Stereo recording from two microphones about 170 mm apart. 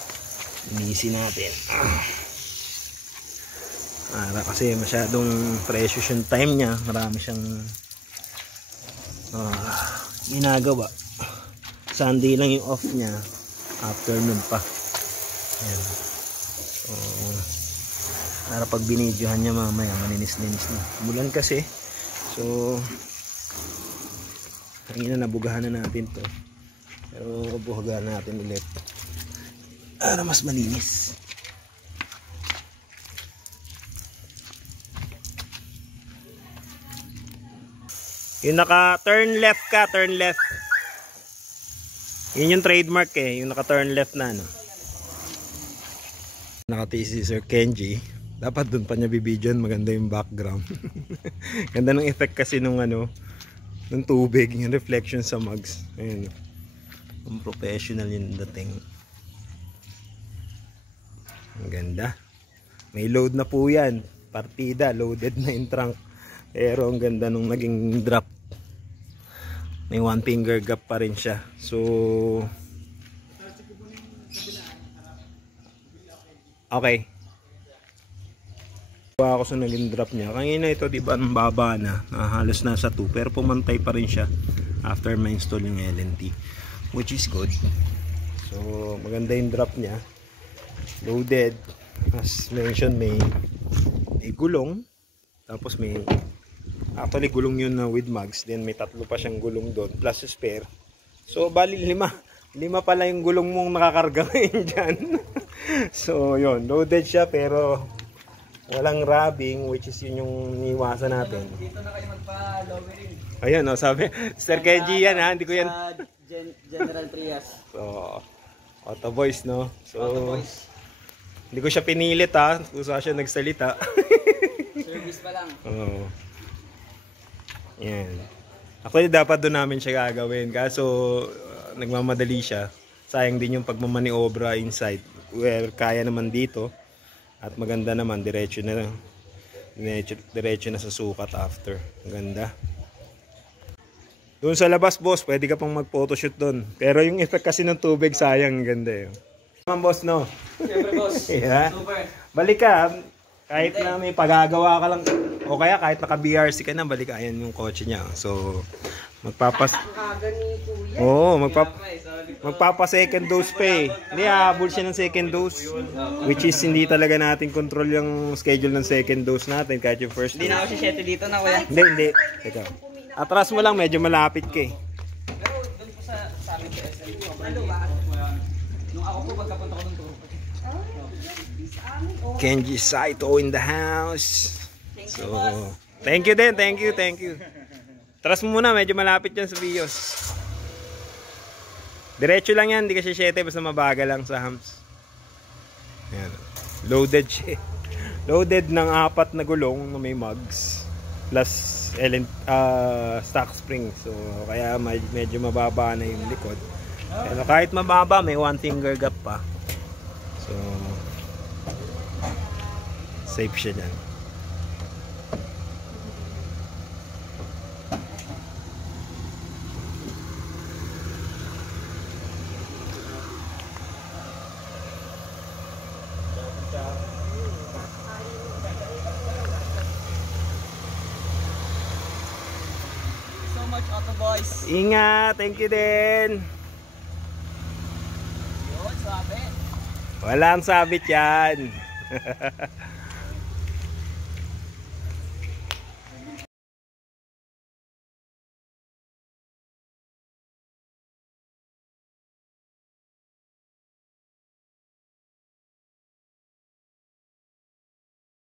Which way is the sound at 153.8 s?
15° right (ahead or behind).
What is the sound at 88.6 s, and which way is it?
Speech, 10° left (ahead or behind).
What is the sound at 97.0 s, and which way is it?
Speech, centre (ahead or behind).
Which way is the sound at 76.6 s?
5° left (ahead or behind).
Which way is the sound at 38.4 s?
Centre (ahead or behind).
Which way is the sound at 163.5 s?
5° left (ahead or behind).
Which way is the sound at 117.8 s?
10° left (ahead or behind).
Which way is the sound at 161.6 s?
15° left (ahead or behind).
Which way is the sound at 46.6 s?
5° right (ahead or behind).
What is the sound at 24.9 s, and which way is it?
Speech, 5° right (ahead or behind).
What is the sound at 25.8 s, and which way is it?
Speech, 25° right (ahead or behind).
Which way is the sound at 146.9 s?
20° right (ahead or behind).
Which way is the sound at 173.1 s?
5° right (ahead or behind).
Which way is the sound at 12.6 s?
20° right (ahead or behind).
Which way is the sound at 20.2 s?
25° right (ahead or behind).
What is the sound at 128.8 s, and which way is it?
A man's voice, 5° left (ahead or behind).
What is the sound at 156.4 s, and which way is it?
Speech, centre (ahead or behind).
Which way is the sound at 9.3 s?
20° right (ahead or behind).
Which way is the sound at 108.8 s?
15° left (ahead or behind).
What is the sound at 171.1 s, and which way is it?
Speech, 65° right (ahead or behind).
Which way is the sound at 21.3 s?
10° right (ahead or behind).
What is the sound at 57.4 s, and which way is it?
Speech, centre (ahead or behind).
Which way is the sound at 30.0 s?
35° right (ahead or behind).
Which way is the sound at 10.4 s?
35° right (ahead or behind).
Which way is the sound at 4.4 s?
10° left (ahead or behind).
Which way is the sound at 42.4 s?
10° right (ahead or behind).